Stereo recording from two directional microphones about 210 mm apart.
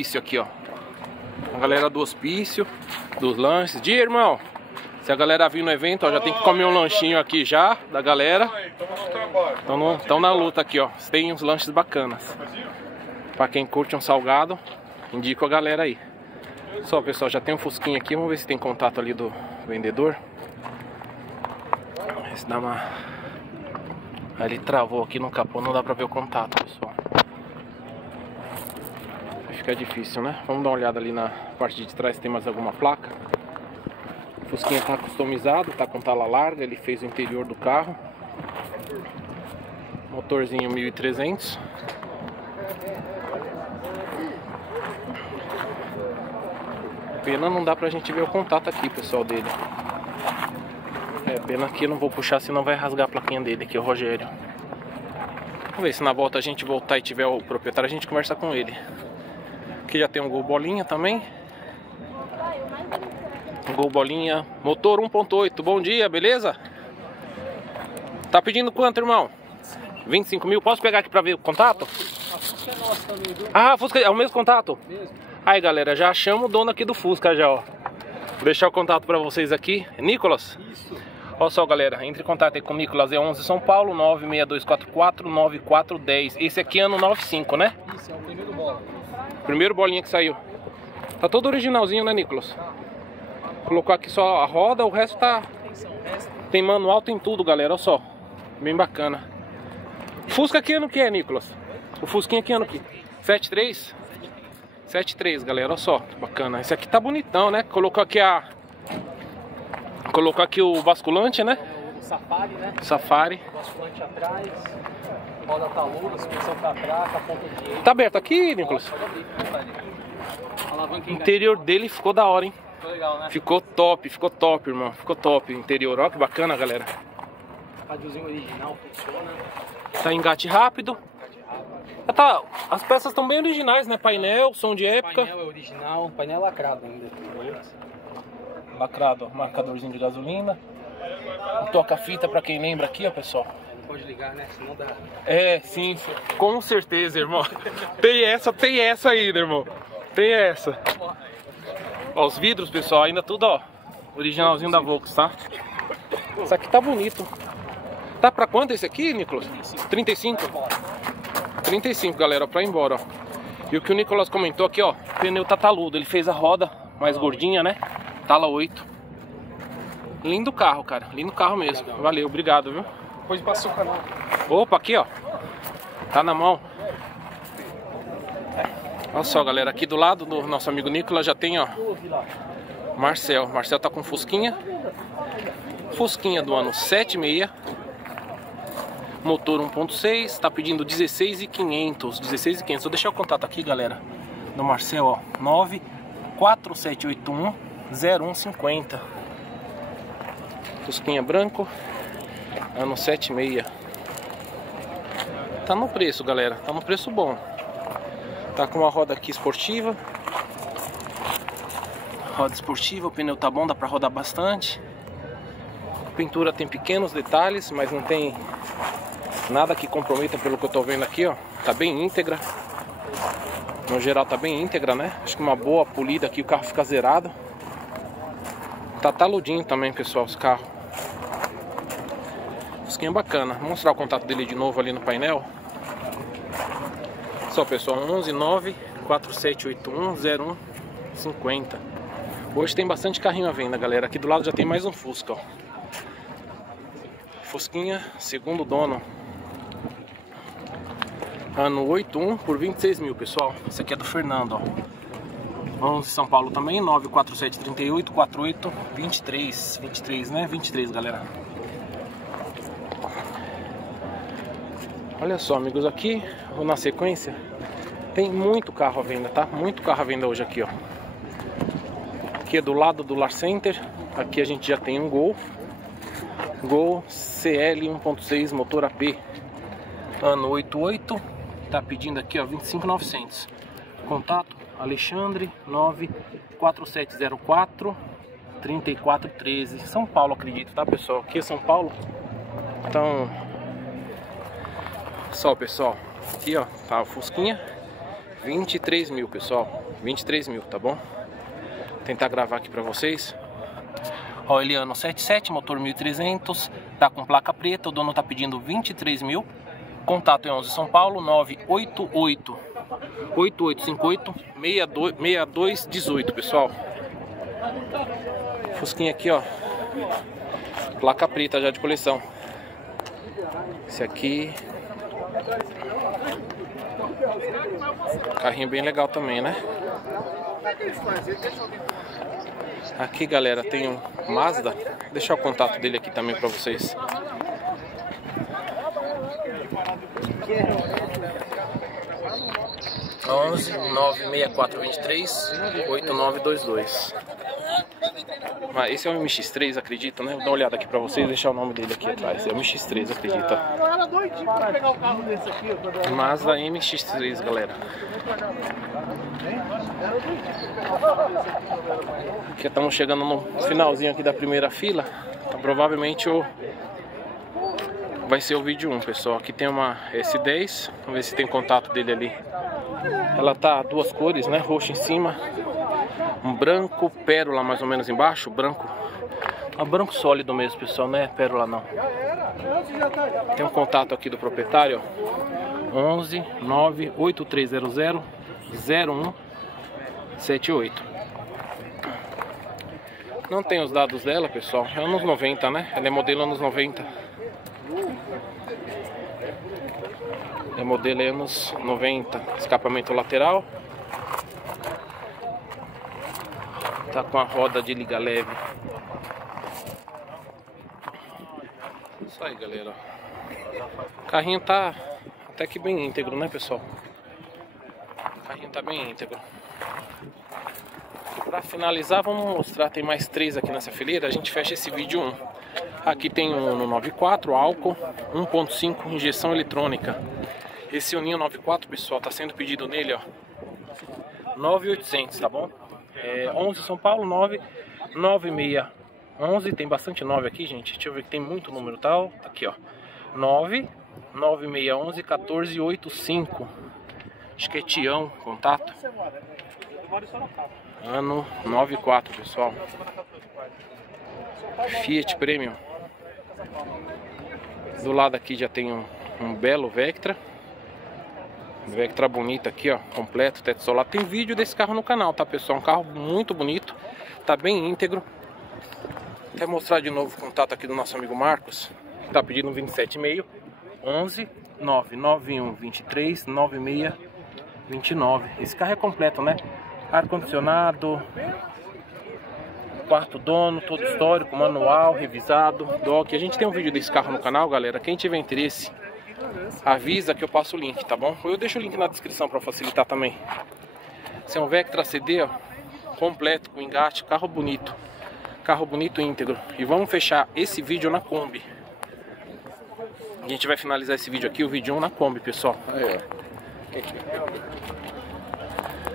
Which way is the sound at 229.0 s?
5° right (ahead or behind).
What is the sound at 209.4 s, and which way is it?
Speech, 5° right (ahead or behind).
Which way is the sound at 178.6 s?
Centre (ahead or behind).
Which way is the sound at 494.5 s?
5° right (ahead or behind).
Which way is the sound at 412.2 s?
Centre (ahead or behind).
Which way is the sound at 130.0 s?
Centre (ahead or behind).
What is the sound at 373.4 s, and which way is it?
Speech, 10° right (ahead or behind).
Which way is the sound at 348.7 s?
Centre (ahead or behind).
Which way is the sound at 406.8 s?
Centre (ahead or behind).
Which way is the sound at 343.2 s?
15° right (ahead or behind).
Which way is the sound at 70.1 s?
5° right (ahead or behind).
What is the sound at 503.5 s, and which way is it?
Speech, centre (ahead or behind).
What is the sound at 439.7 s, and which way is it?
Speech, 10° right (ahead or behind).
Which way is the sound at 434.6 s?
5° right (ahead or behind).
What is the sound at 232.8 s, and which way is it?
Speech, 5° right (ahead or behind).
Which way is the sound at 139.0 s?
30° left (ahead or behind).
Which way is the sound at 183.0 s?
Centre (ahead or behind).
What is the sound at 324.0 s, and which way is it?
Speech, 5° left (ahead or behind).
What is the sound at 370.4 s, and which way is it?
A man's voice, centre (ahead or behind).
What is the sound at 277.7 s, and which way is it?
Speech, 5° right (ahead or behind).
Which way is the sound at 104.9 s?
Centre (ahead or behind).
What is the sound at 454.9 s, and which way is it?
Speech, centre (ahead or behind).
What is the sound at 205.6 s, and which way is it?
Speech, centre (ahead or behind).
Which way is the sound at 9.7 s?
Centre (ahead or behind).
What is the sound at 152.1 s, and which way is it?
Speech, 5° right (ahead or behind).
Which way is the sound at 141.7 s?
40° left (ahead or behind).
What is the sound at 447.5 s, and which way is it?
Speech, 5° right (ahead or behind).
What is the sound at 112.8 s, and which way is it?
Speech, centre (ahead or behind).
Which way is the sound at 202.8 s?
Centre (ahead or behind).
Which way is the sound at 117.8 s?
Centre (ahead or behind).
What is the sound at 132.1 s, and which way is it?
Speech, 5° left (ahead or behind).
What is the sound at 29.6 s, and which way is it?
A man's voice, centre (ahead or behind).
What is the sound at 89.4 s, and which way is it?
Speech, centre (ahead or behind).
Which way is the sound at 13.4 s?
5° right (ahead or behind).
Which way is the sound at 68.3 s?
Centre (ahead or behind).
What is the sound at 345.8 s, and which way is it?
Speech, 15° right (ahead or behind).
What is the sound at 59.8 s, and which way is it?
Speech, 10° left (ahead or behind).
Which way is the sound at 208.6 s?
10° left (ahead or behind).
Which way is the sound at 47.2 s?
Centre (ahead or behind).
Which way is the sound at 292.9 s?
Centre (ahead or behind).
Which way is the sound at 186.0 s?
Centre (ahead or behind).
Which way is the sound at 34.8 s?
30° right (ahead or behind).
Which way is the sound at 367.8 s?
Centre (ahead or behind).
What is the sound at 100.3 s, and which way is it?
Speech, centre (ahead or behind).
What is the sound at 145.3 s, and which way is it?
A man's voice, 35° left (ahead or behind).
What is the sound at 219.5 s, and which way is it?
Speech, 5° right (ahead or behind).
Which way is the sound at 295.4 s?
5° right (ahead or behind).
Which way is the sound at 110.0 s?
Centre (ahead or behind).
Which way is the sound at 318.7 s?
Centre (ahead or behind).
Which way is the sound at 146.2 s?
15° left (ahead or behind).